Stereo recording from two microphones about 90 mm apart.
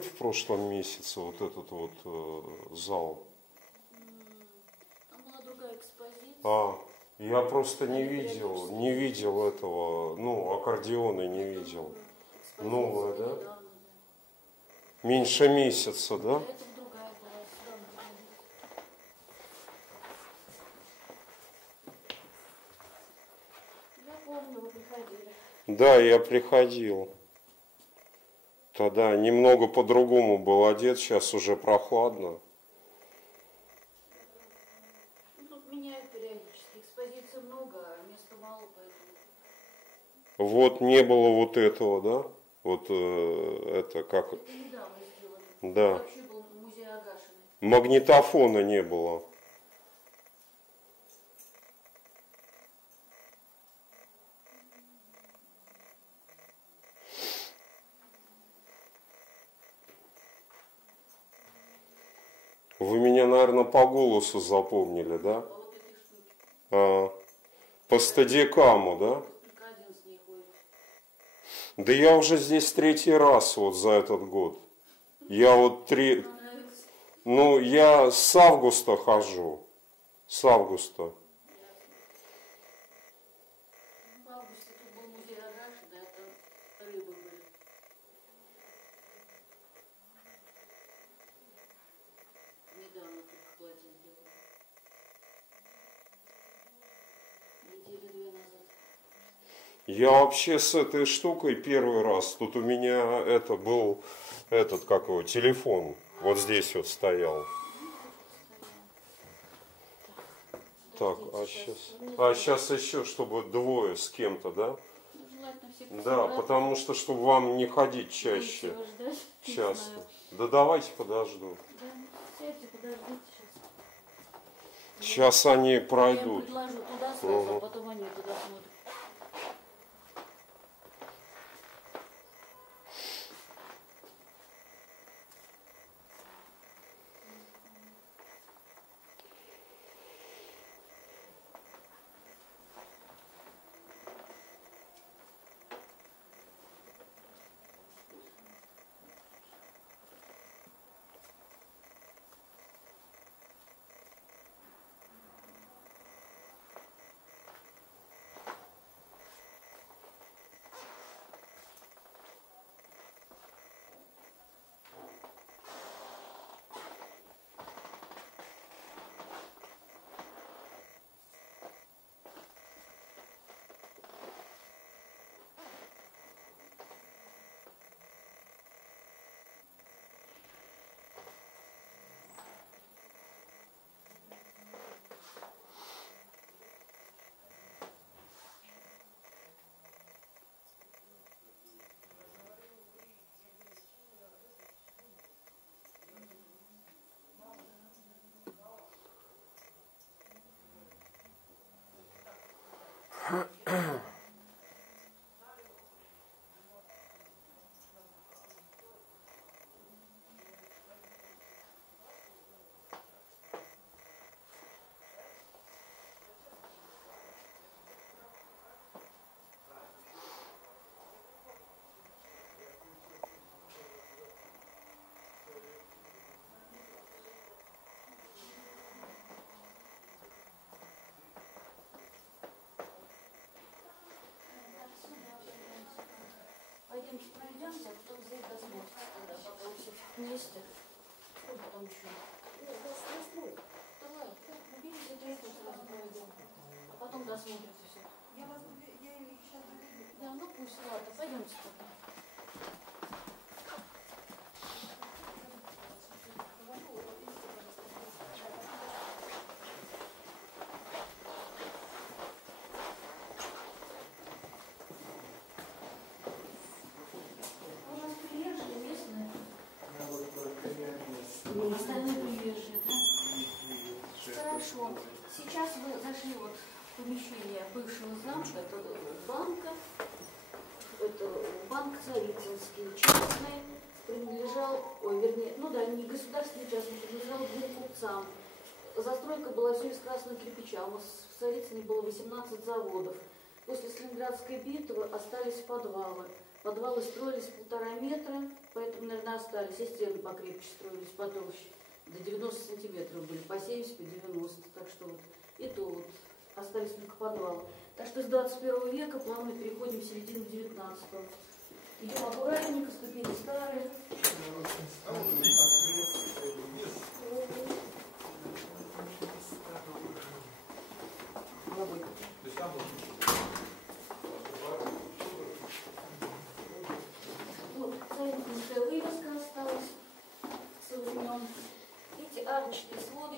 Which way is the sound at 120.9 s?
30° left (ahead or behind).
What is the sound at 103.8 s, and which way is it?
Speech, 40° left (ahead or behind).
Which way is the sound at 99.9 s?
10° left (ahead or behind).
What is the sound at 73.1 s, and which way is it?
Speech, 45° left (ahead or behind).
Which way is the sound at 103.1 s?
15° left (ahead or behind).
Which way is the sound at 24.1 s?
15° left (ahead or behind).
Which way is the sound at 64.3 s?
25° left (ahead or behind).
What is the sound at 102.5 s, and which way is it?
Speech, 35° left (ahead or behind).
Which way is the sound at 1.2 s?
25° left (ahead or behind).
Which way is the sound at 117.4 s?
25° left (ahead or behind).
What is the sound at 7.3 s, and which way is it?
Speech, 35° left (ahead or behind).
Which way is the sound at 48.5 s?
20° left (ahead or behind).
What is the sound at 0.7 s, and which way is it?
Speech, 10° left (ahead or behind).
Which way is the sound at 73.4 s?
30° left (ahead or behind).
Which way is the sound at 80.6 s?
30° left (ahead or behind).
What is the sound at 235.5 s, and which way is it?
Music, centre (ahead or behind).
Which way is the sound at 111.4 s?
20° left (ahead or behind).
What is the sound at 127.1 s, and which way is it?
Speech, 30° left (ahead or behind).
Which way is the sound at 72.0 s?
20° left (ahead or behind).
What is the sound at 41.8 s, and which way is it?
Speech, 25° left (ahead or behind).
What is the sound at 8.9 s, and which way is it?
Speech, 15° left (ahead or behind).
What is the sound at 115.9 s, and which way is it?
Speech, 35° left (ahead or behind).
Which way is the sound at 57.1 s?
10° left (ahead or behind).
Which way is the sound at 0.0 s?
10° left (ahead or behind).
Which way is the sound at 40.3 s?
10° left (ahead or behind).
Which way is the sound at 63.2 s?
35° left (ahead or behind).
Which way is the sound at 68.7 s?
20° left (ahead or behind).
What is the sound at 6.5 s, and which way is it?
Speech, 25° left (ahead or behind).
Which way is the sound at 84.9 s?
25° left (ahead or behind).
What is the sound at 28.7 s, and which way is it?
Speech, 15° left (ahead or behind).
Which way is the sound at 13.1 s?
25° left (ahead or behind).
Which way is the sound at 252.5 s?
Centre (ahead or behind).